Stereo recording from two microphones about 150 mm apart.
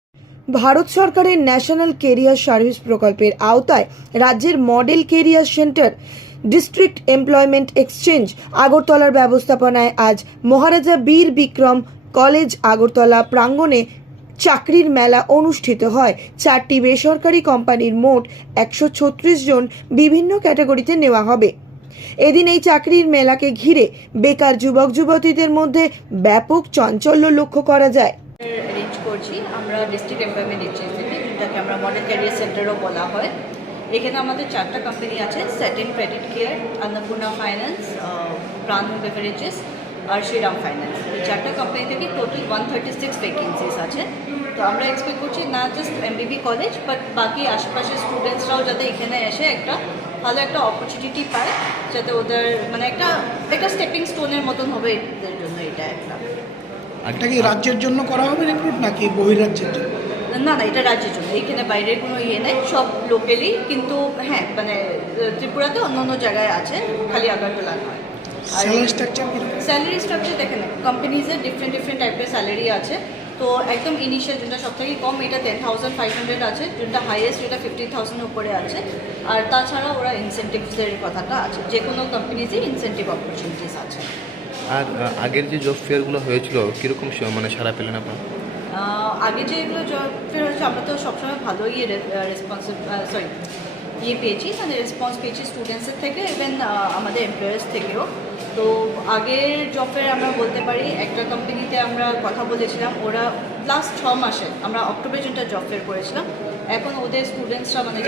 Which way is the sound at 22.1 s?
25° right (ahead or behind).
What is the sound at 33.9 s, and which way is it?
A woman's voice, 45° left (ahead or behind).